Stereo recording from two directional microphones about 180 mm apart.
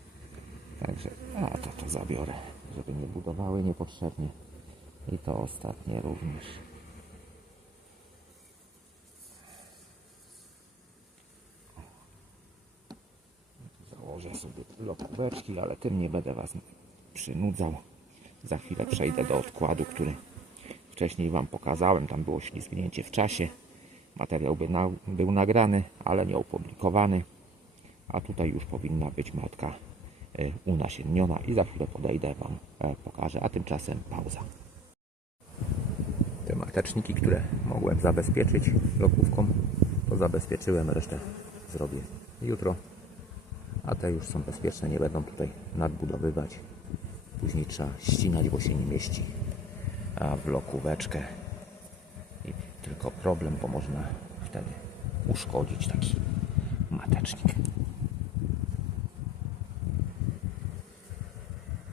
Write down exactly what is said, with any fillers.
Także, a to to zabiorę, żeby nie budowały niepotrzebnie. I to ostatnie również. Założę sobie lokóweczki, ale tym nie będę Was przynudzał. Za chwilę przejdę do odkładu, który wcześniej Wam pokazałem. Tam było ślizgnięcie w czasie. Materiał by na, był nagrany, ale nie opublikowany. A tutaj już powinna być matka y, unasienniona i za chwilę podejdę, Wam e, pokażę. A tymczasem pauza. Te mateczniki, które mogłem zabezpieczyć lokówką, to zabezpieczyłem. Resztę zrobię jutro. A te już są bezpieczne, nie będą tutaj nadbudowywać. Później trzeba ścinać, bo się nie mieści w lokóweczkę. I tylko problem, bo można wtedy uszkodzić taki matecznik.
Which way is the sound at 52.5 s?
Centre (ahead or behind).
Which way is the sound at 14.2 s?
35° right (ahead or behind).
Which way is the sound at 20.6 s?
35° right (ahead or behind).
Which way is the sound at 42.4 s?
20° left (ahead or behind).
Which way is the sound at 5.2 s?
25° right (ahead or behind).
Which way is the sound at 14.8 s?
25° right (ahead or behind).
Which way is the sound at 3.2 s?
20° right (ahead or behind).